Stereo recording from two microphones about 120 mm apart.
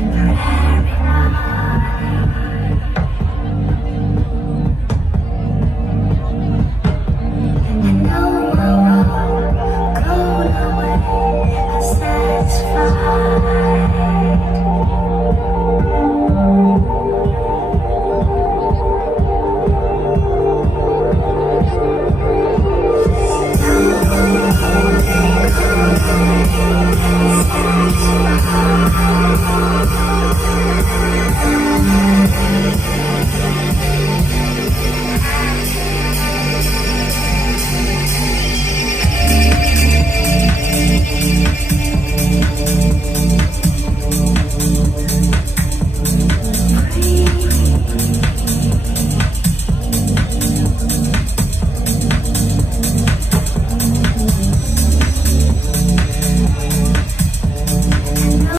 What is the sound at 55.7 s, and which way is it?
Music, 15° left (ahead or behind).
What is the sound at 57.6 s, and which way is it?
Music, 20° left (ahead or behind).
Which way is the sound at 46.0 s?
65° left (ahead or behind).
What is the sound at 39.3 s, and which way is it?
Music, 20° left (ahead or behind).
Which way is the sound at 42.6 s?
70° left (ahead or behind).